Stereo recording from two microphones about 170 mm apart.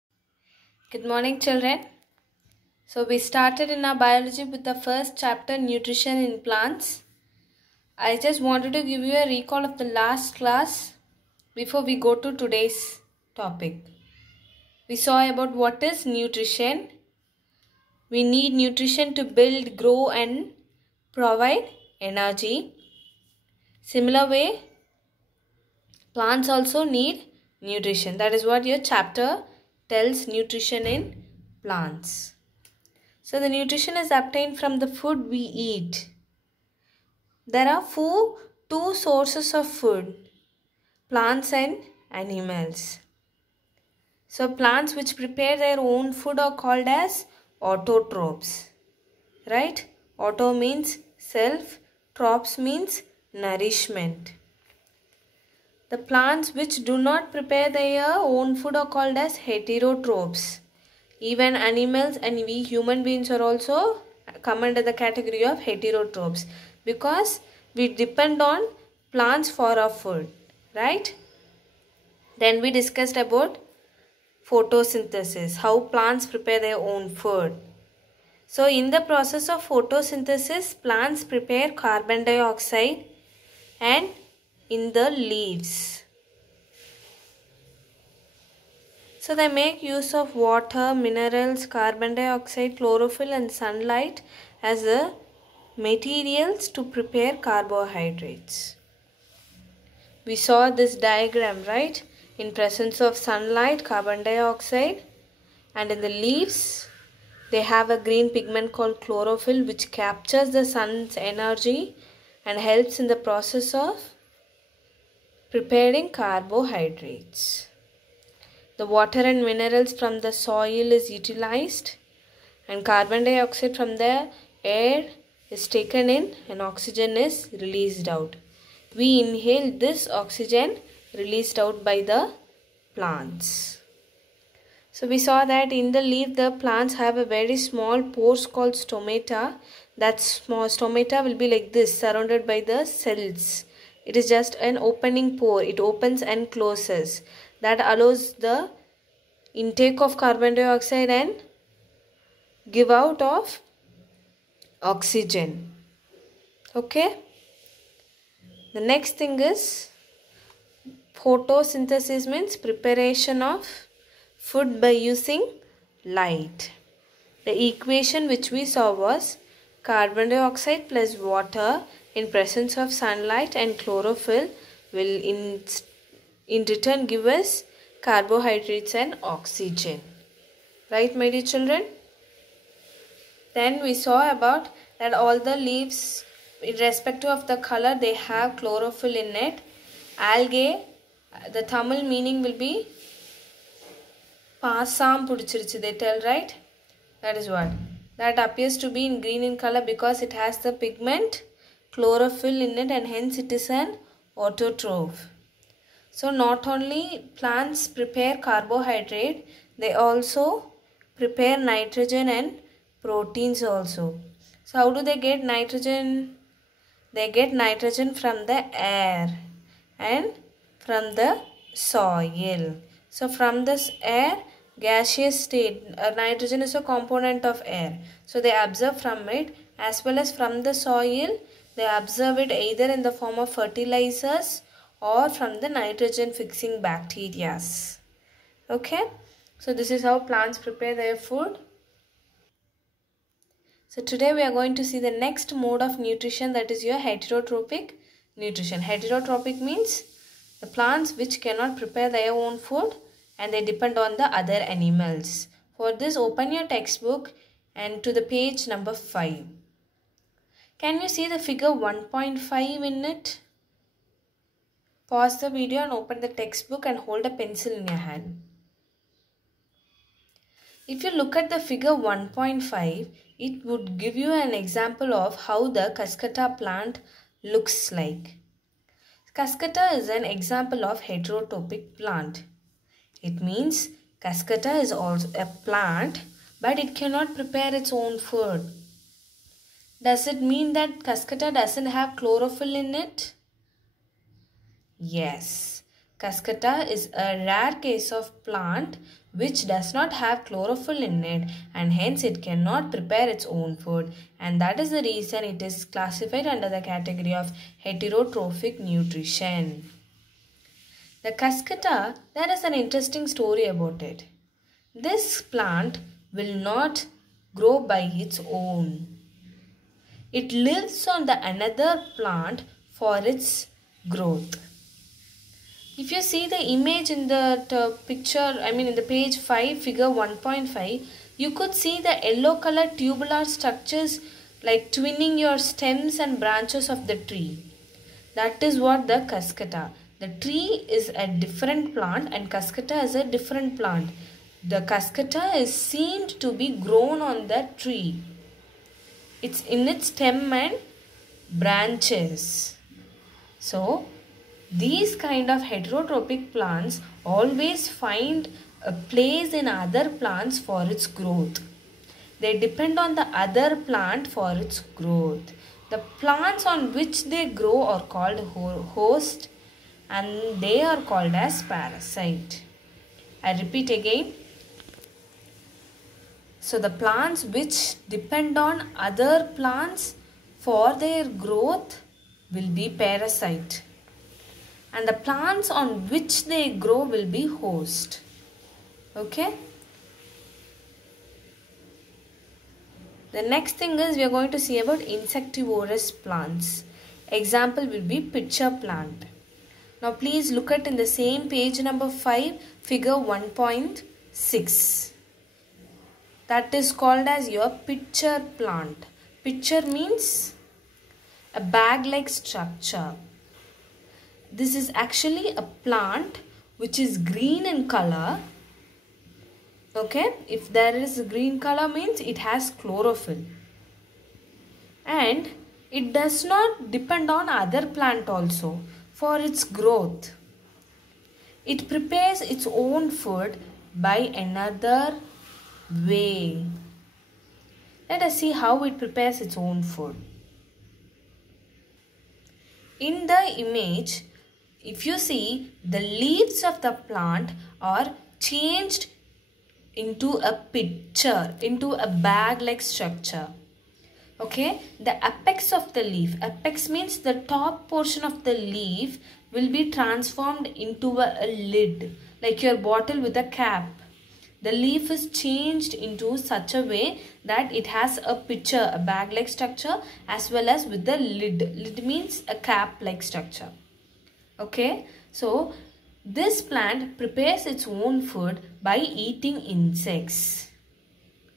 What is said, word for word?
Good morning, children. So we started in our biology with the first chapter, nutrition in plants. I just wanted to give you a recall of the last class before we go to today's topic. We saw about what is nutrition. We need nutrition to build, grow and provide energy. Similar way, plants also need nutrition. That is what your chapter tells, nutrition in plants. So the nutrition is obtained from the food we eat. There are four, two sources of food, plants and animals. So plants which prepare their own food are called as autotrophs. Right? Auto means self, trophs means nourishment. The plants which do not prepare their own food are called as heterotrophs. Even animals and we human beings are also come under the category of heterotrophs because we depend on plants for our food, right? Then we discussed about photosynthesis, how plants prepare their own food. So in the process of photosynthesis, plants prepare carbon dioxide and in the leaves. So they make use of water, minerals, carbon dioxide, chlorophyll and sunlight as the materials to prepare carbohydrates. We saw this diagram, right? In presence of sunlight, carbon dioxide, and in the leaves they have a green pigment called chlorophyll which captures the sun's energy and helps in the process of preparing carbohydrates. The water and minerals from the soil is utilized and carbon dioxide from the air is taken in and oxygen is released out. We inhale this oxygen released out by the plants. So we saw that in the leaf the plants have a very small pores called stomata. That small stomata will be like this, surrounded by the cells. It is just an opening pore. It opens and closes. That allows the intake of carbon dioxide and give out of oxygen. Okay. The next thing is photosynthesis, means preparation of food by using light. The equation which we saw was carbon dioxide plus water in presence of sunlight and chlorophyll will in, in return give us carbohydrates and oxygen. Right, my dear children? Then we saw about that all the leaves, irrespective of the color, they have chlorophyll in it. Algae, the Tamil meaning will be Pasam pudichiruchu, they tell, right? That is what. That appears to be in green in color because it has the pigment chlorophyll in it and hence it is an autotroph. So not only plants prepare carbohydrate, they also prepare nitrogen and proteins also. So how do they get nitrogen? They get nitrogen from the air and from the soil. So from this air, gaseous state, uh, nitrogen is a component of air. So they absorb from it, as well as from the soil, they absorb it either in the form of fertilizers or from the nitrogen fixing bacteria. Okay. So this is how plants prepare their food. So today we are going to see the next mode of nutrition, that is your heterotrophic nutrition. Heterotrophic means the plants which cannot prepare their own food and they depend on the other animals. For this, open your textbook and to the page number five. Can you see the figure one point five in it? Pause the video and open the textbook and hold a pencil in your hand. If you look at the figure one point five, it would give you an example of how the cuscuta plant looks like. Cuscuta is an example of heterotrophic plant. It means cuscuta is also a plant, but it cannot prepare its own food. Does it mean that cuscuta doesn't have chlorophyll in it? Yes. Cuscuta is a rare case of plant which does not have chlorophyll in it, and hence it cannot prepare its own food, and that is the reason it is classified under the category of heterotrophic nutrition. The cuscuta, there is an interesting story about it. This plant will not grow by its own. It lives on the another plant for its growth. If you see the image in the uh, picture, I mean in the page five, figure one point five, you could see the yellow color tubular structures like twinning your stems and branches of the tree. That is what the cuscuta. The tree is a different plant and cuscuta is a different plant. The cuscuta is seen to be grown on the tree. It's in its stem and branches. So, these kind of heterotrophic plants always find a place in other plants for its growth. They depend on the other plant for its growth. The plants on which they grow are called host and they are called as parasite. I repeat again. So the plants which depend on other plants for their growth will be parasite. And the plants on which they grow will be host. Okay. The next thing is we are going to see about insectivorous plants. Example will be pitcher plant. Now please look at in the same page number five, figure one point six. That is called as your pitcher plant. Pitcher means a bag-like structure. This is actually a plant which is green in color. Okay, if there is green color means it has chlorophyll. And it does not depend on other plant also for its growth. It prepares its own food by another way. Let us see how it prepares its own food. In the image, if you see, the leaves of the plant are changed into a pitcher, into a bag-like structure. Okay, the apex of the leaf, apex means the top portion of the leaf will be transformed into a, a lid, like your bottle with a cap. The leaf is changed into such a way that it has a pitcher, a bag-like structure, as well as with the lid. Lid means a cap-like structure. Okay, so this plant prepares its own food by eating insects.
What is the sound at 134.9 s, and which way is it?
A woman's voice, 5° left (ahead or behind).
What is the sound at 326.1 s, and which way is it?
A woman's voice, centre (ahead or behind).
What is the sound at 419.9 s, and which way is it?
A woman's voice, centre (ahead or behind).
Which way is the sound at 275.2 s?
5° left (ahead or behind).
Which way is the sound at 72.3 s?
Centre (ahead or behind).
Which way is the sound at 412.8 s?
Centre (ahead or behind).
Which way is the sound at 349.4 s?
Centre (ahead or behind).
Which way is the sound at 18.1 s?
10° left (ahead or behind).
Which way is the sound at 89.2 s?
Centre (ahead or behind).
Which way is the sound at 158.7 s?
Centre (ahead or behind).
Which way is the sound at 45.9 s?
5° left (ahead or behind).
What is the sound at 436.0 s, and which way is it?
A woman's voice, centre (ahead or behind).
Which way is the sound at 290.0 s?
Centre (ahead or behind).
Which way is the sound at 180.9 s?
5° right (ahead or behind).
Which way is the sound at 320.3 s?
Centre (ahead or behind).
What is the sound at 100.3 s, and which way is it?
A woman's voice, 5° left (ahead or behind).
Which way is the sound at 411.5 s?
Centre (ahead or behind).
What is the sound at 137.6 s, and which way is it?
Speech, centre (ahead or behind).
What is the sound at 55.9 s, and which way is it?
A woman's voice, 5° left (ahead or behind).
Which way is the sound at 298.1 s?
Centre (ahead or behind).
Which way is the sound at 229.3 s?
Centre (ahead or behind).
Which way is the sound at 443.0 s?
Centre (ahead or behind).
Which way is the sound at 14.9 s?
10° left (ahead or behind).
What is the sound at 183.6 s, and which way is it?
A woman's voice, centre (ahead or behind).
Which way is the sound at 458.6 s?
Centre (ahead or behind).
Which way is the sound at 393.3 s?
5° left (ahead or behind).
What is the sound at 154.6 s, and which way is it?
Speech, 5° left (ahead or behind).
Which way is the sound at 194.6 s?
Centre (ahead or behind).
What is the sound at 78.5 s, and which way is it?
A woman's voice, centre (ahead or behind).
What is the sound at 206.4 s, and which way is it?
A woman's voice, centre (ahead or behind).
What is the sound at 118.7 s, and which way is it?
A woman's voice, 5° left (ahead or behind).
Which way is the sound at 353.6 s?
Centre (ahead or behind).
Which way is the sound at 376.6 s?
Centre (ahead or behind).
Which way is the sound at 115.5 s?
5° left (ahead or behind).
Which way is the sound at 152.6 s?
Centre (ahead or behind).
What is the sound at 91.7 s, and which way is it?
A woman's voice, centre (ahead or behind).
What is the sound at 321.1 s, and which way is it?
Speech, centre (ahead or behind).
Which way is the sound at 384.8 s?
Centre (ahead or behind).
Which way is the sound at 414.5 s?
Centre (ahead or behind).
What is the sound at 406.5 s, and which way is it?
A woman's voice, centre (ahead or behind).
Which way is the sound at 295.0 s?
Centre (ahead or behind).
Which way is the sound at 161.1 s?
Centre (ahead or behind).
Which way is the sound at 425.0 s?
5° left (ahead or behind).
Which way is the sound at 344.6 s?
Centre (ahead or behind).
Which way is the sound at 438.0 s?
Centre (ahead or behind).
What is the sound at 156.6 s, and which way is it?
Speech, centre (ahead or behind).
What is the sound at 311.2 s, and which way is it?
A woman's voice, centre (ahead or behind).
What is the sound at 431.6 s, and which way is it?
A woman's voice, centre (ahead or behind).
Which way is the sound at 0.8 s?
5° left (ahead or behind).